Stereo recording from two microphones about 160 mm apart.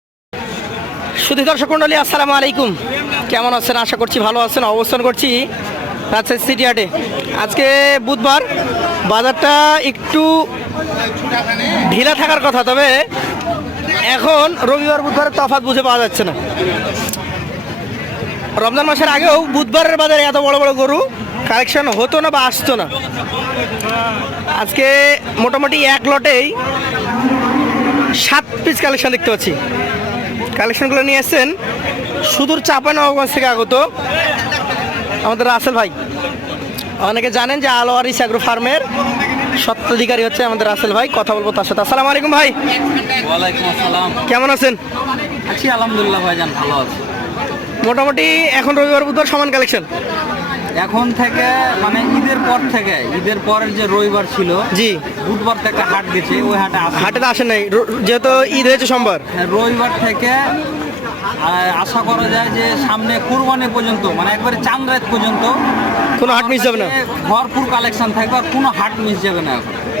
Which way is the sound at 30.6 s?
10° right (ahead or behind).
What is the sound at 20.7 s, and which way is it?
A man's voice, 15° right (ahead or behind).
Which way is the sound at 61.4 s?
30° right (ahead or behind).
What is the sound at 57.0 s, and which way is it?
Speech, 5° right (ahead or behind).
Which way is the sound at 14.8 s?
20° right (ahead or behind).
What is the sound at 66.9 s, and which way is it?
Speech, 30° right (ahead or behind).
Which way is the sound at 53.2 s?
30° right (ahead or behind).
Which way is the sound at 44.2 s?
Centre (ahead or behind).